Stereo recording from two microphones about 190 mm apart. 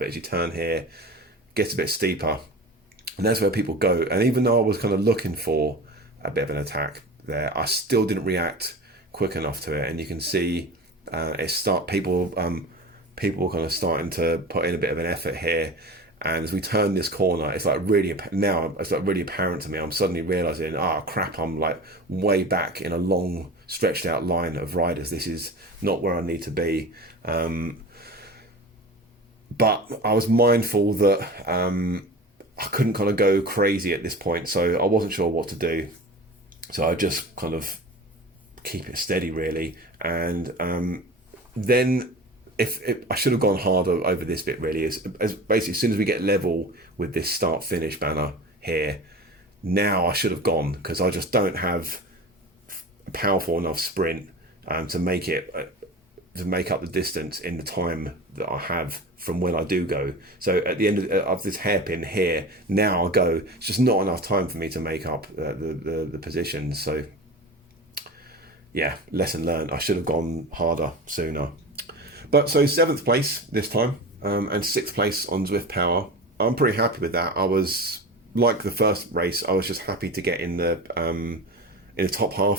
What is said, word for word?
But as you turn here, it gets a bit steeper. And that's where people go. And even though I was kind of looking for a bit of an attack there, I still didn't react quick enough to it. And you can see uh, it start people um, people kind of starting to put in a bit of an effort here. And as we turn this corner, it's like really now it's like really apparent to me. I'm suddenly realizing, oh crap, I'm like way back in a long stretched out line of riders. This is not where I need to be. Um, but I was mindful that um, I couldn't kind of go crazy at this point, so I wasn't sure what to do. So I just kind of keep it steady, really. And um, then if, if I should have gone harder over this bit, really, is as basically as soon as we get level with this start finish banner here, now I should have gone, because I just don't have a powerful enough sprint um, to make it uh, to make up the distance in the time that I have from when I do go. So at the end of, of this hairpin here, now I go, it's just not enough time for me to make up uh, the, the the positions. So yeah, lesson learned. I should have gone harder sooner. But so seventh place this time, um, and sixth place on Zwift Power. I'm pretty happy with that. I was, like the first race, I was just happy to get in the um, in the top half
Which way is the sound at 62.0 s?
50° right (ahead or behind).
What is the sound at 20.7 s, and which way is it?
Speech, 55° right (ahead or behind).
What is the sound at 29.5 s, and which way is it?
Speech, 55° right (ahead or behind).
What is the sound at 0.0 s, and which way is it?
Speech, 55° right (ahead or behind).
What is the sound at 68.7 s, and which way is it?
Speech, 55° right (ahead or behind).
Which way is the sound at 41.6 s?
50° right (ahead or behind).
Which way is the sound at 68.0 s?
55° right (ahead or behind).